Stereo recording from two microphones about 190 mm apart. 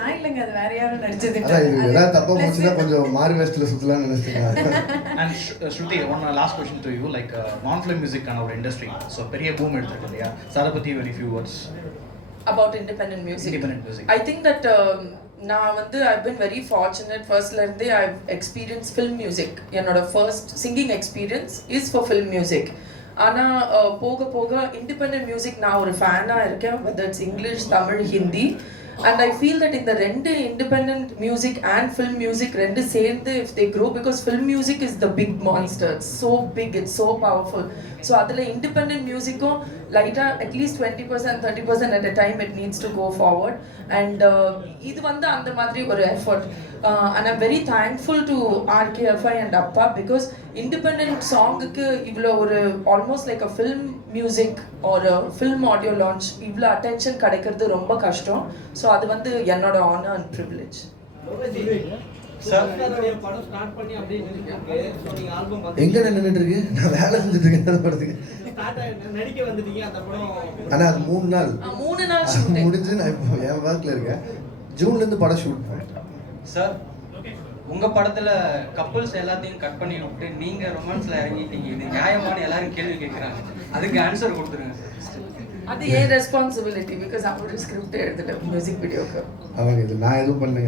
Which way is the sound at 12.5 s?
55° right (ahead or behind).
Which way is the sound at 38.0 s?
60° right (ahead or behind).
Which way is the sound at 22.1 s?
60° right (ahead or behind).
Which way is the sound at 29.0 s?
55° right (ahead or behind).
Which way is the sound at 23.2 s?
60° right (ahead or behind).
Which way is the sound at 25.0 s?
55° right (ahead or behind).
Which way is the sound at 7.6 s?
55° right (ahead or behind).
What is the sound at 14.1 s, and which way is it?
Speech, 55° right (ahead or behind).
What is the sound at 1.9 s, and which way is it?
Speech, 55° right (ahead or behind).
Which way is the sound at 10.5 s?
60° right (ahead or behind).